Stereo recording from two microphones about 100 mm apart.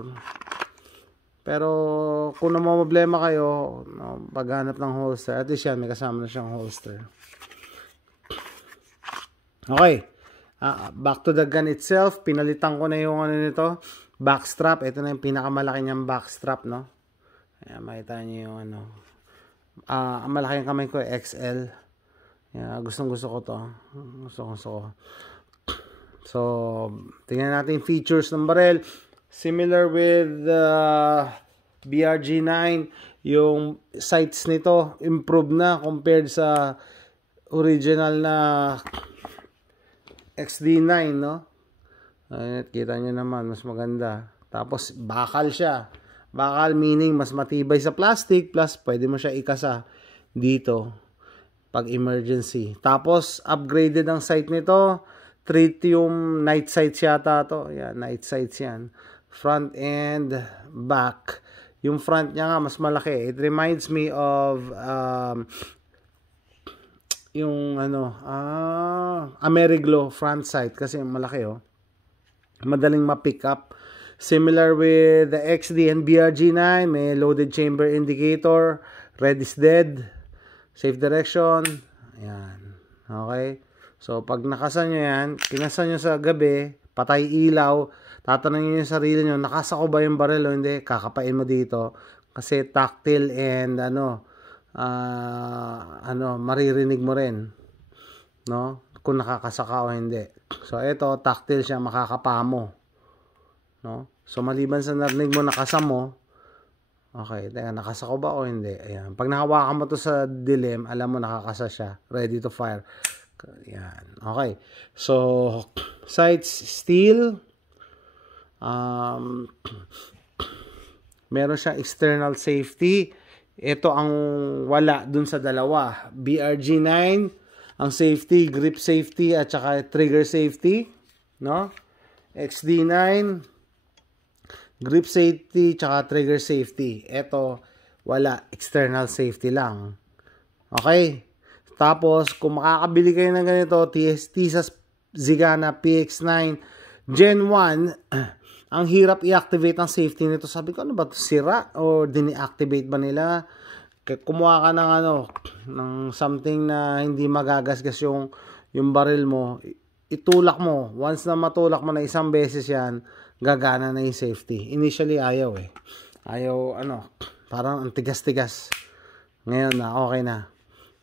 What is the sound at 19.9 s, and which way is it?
Speech, 25° right (ahead or behind).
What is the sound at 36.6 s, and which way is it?
Speech, 35° right (ahead or behind).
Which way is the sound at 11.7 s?
30° right (ahead or behind).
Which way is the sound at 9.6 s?
70° right (ahead or behind).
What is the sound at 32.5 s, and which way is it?
Speech, 40° right (ahead or behind).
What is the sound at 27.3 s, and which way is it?
Speech, 30° right (ahead or behind).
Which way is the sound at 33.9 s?
40° right (ahead or behind).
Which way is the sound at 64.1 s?
20° right (ahead or behind).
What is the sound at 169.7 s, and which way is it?
Speech, 40° right (ahead or behind).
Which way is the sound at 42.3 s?
45° right (ahead or behind).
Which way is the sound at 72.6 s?
25° right (ahead or behind).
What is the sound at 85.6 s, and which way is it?
Speech, 20° right (ahead or behind).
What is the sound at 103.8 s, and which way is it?
Speech, 20° right (ahead or behind).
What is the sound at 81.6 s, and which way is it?
Finger snapping, 25° right (ahead or behind).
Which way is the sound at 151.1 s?
30° right (ahead or behind).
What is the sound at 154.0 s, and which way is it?
Speech, 90° right.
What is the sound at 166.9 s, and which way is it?
Speech, 40° right (ahead or behind).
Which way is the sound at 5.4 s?
45° right (ahead or behind).